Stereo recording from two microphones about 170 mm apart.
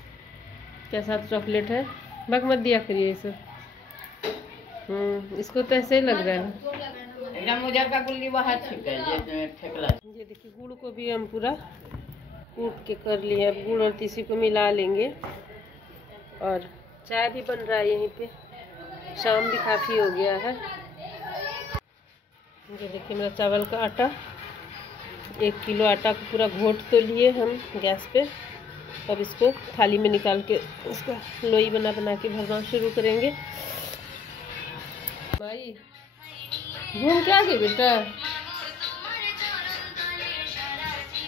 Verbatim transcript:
क्या साथ चॉकलेट है? बक मत दिया करिए इसे। हम्म इसको तो ऐसे ही लग रहा है एकदम उधर का गुल्ली बाहर छिपके ये ठेकला। ये देखिए गुड़ को भी हम पूरा कूट के कर लिए। अब गुड़ और तीसी को मिला लेंगे और चाय भी बन रहा है यहीं पे। शाम भी काफ़ी हो गया है। ये देखिए मेरा चावल का आटा, एक किलो आटा को पूरा घोट तो लिए हम गैस पे। अब इसको थाली में निकाल के इसका लोई बना बना के भरना शुरू करेंगे। भाई घूम के आ गई बेटा।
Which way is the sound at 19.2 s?
15° left (ahead or behind).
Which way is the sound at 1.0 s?
5° left (ahead or behind).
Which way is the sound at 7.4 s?
30° left (ahead or behind).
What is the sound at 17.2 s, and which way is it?
A child's voice, 15° left (ahead or behind).